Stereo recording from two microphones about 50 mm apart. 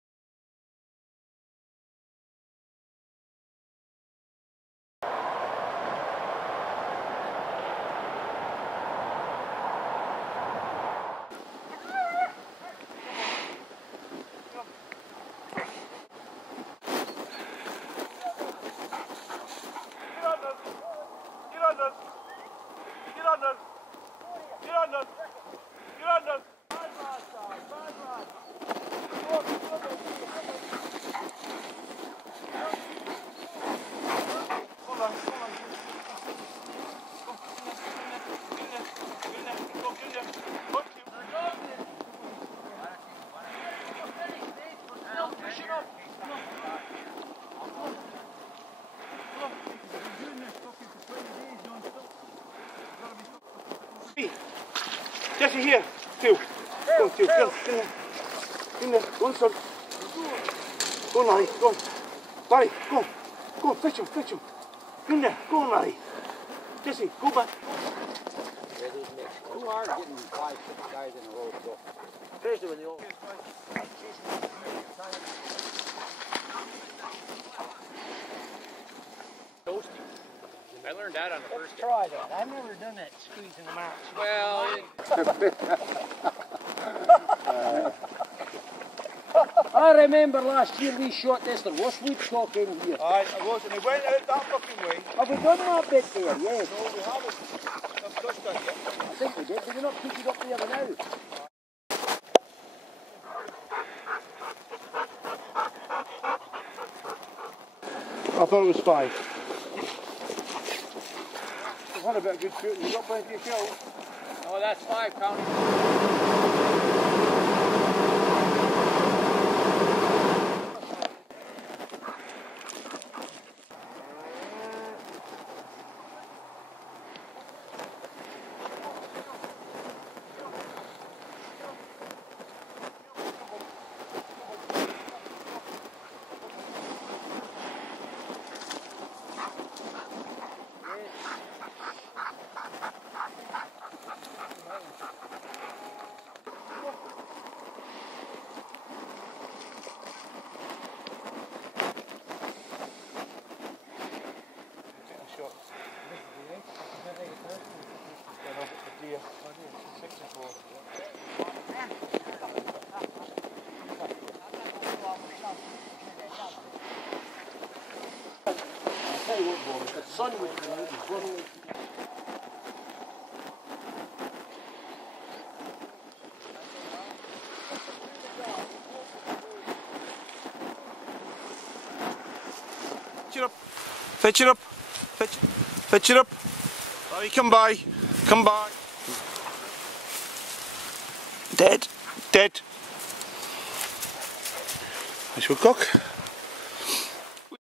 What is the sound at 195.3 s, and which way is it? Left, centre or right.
Speech, centre.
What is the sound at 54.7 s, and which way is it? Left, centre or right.
Walk, left.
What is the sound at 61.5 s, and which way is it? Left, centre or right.
Speech, centre.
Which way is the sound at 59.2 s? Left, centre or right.
Centre.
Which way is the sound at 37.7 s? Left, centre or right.
Centre.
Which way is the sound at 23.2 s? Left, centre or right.
Left.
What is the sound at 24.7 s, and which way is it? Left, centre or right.
Speech, left.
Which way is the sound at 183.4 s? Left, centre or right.
Centre.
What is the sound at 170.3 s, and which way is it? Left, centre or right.
Speech, left.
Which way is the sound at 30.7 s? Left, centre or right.
Centre.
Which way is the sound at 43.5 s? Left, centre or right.
Centre.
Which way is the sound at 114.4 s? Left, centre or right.
Centre.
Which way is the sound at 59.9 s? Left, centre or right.
Centre.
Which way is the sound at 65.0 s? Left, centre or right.
Centre.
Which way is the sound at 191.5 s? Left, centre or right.
Centre.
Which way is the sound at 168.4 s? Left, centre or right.
Left.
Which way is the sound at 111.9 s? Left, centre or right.
Centre.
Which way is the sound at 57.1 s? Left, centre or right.
Left.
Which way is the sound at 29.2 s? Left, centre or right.
Right.